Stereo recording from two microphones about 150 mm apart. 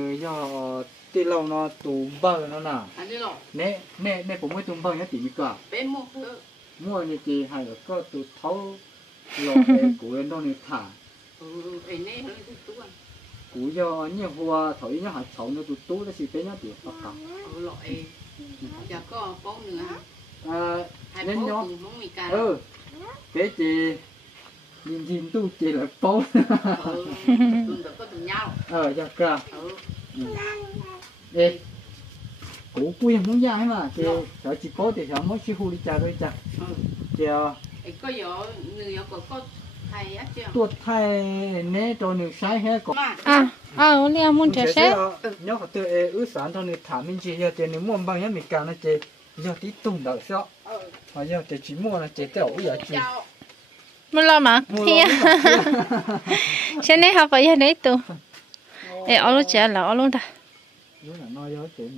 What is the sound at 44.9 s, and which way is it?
Speech, 10° right (ahead or behind).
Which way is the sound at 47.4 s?
Centre (ahead or behind).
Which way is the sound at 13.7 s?
10° left (ahead or behind).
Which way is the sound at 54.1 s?
5° left (ahead or behind).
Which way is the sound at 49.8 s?
15° left (ahead or behind).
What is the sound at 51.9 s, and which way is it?
Speech, 20° left (ahead or behind).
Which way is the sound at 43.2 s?
5° left (ahead or behind).